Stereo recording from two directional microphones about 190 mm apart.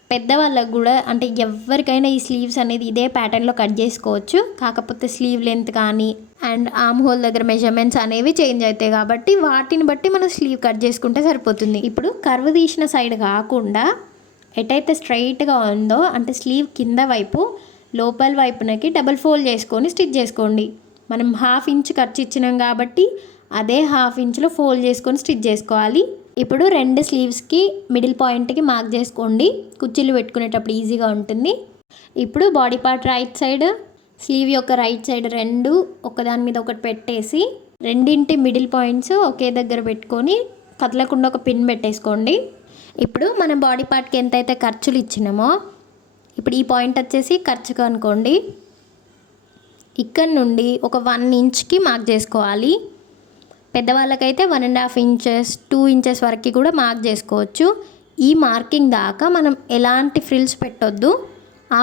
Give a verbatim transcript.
పెద్దవాళ్ళకు కూడా అంటే ఎవరికైనా ఈ స్లీవ్స్ అనేది ఇదే ప్యాటర్న్లో కట్ చేసుకోవచ్చు. కాకపోతే స్లీవ్ లెంత్ కానీ అండ్ ఆర్మ్ హోల్ దగ్గర మెజర్మెంట్స్ అనేవి చేంజ్ అవుతాయి కాబట్టి వాటిని బట్టి మనం స్లీవ్ కట్ చేసుకుంటే సరిపోతుంది. ఇప్పుడు కర్వ్ తీసిన సైడ్ కాకుండా ఎటైతే స్ట్రైట్గా ఉందో అంటే స్లీవ్ కింద వైపు లోపల వైపునకి డబుల్ ఫోల్డ్ చేసుకొని స్టిచ్ చేసుకోండి. మనం హాఫ్ ఇంచ్ ఖర్చు ఇచ్చినాం కాబట్టి అదే హాఫ్ ఇంచ్లో ఫోల్డ్ చేసుకొని స్టిచ్ చేసుకోవాలి. ఇప్పుడు రెండు స్లీవ్స్కి మిడిల్ పాయింట్కి మార్క్ చేసుకోండి, కుర్చీలు పెట్టుకునేటప్పుడు ఈజీగా ఉంటుంది. ఇప్పుడు body part right side, slew యొక్క రైట్ సైడ్ రెండు ఒకదాని మీద ఒకటి పెట్టేసి రెండింటి మిడిల్ పాయింట్స్ ఒకే దగ్గర పెట్టుకొని కదలకుండా ఒక పిన్ పెట్టేసుకోండి. ఇప్పుడు మనం బాడీ పార్ట్కి ఎంతైతే ఖర్చులు ఇచ్చినామో ఇప్పుడు ఈ పాయింట్ వచ్చేసి ఖర్చుకు అనుకోండి, ఇక్కడ నుండి ఒక వన్ ఇంచ్కి మార్క్ చేసుకోవాలి. పెద్దవాళ్ళకైతే one and half inches two inches వరకు కూడా మార్క్ చేసుకోవచ్చు. ఈ మార్కింగ్ దాకా మనం ఎలాంటి ఫ్రిల్స్ పెట్టొద్దు. ఆ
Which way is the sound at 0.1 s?
35° left (ahead or behind).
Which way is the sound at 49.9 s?
45° left (ahead or behind).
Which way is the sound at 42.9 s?
50° left (ahead or behind).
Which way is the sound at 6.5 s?
50° left (ahead or behind).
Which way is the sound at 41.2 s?
35° left (ahead or behind).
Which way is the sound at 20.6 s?
35° left (ahead or behind).